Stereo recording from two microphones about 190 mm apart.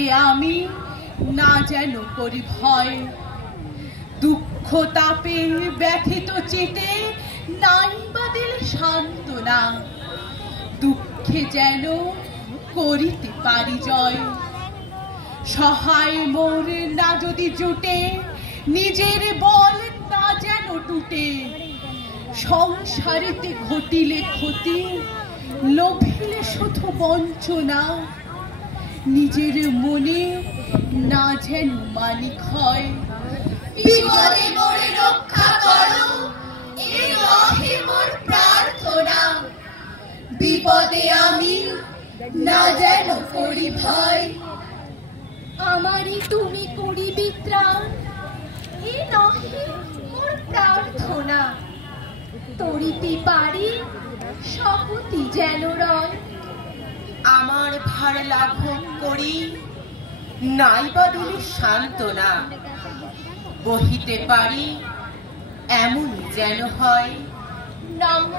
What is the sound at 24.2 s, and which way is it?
Speech, 35° left (ahead or behind).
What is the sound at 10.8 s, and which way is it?
Speech, 15° right (ahead or behind).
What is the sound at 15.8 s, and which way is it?
Speech, 15° right (ahead or behind).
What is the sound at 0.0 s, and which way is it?
A woman's voice, 15° right (ahead or behind).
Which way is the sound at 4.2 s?
15° right (ahead or behind).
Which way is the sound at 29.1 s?
15° right (ahead or behind).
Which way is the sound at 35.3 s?
15° right (ahead or behind).